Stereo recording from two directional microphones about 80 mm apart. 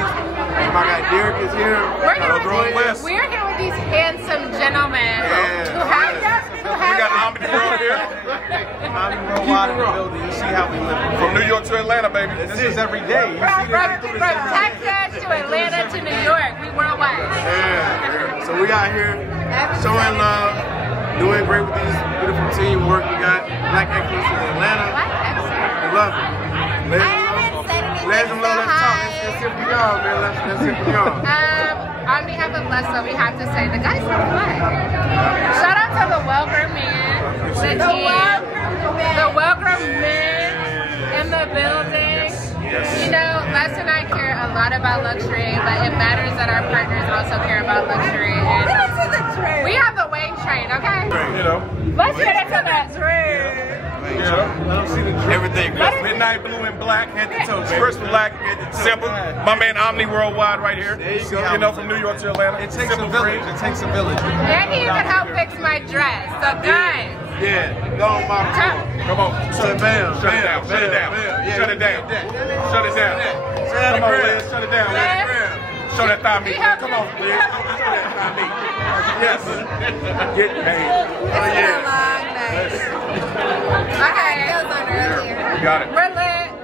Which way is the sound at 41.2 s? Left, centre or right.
Right.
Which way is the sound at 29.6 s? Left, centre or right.
Centre.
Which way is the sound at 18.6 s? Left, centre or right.
Centre.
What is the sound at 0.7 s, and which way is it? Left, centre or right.
Chatter, centre.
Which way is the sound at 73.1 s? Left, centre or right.
Centre.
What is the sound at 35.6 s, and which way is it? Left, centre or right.
Chatter, centre.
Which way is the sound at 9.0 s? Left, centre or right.
Centre.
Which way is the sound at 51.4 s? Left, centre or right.
Left.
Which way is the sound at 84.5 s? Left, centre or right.
Right.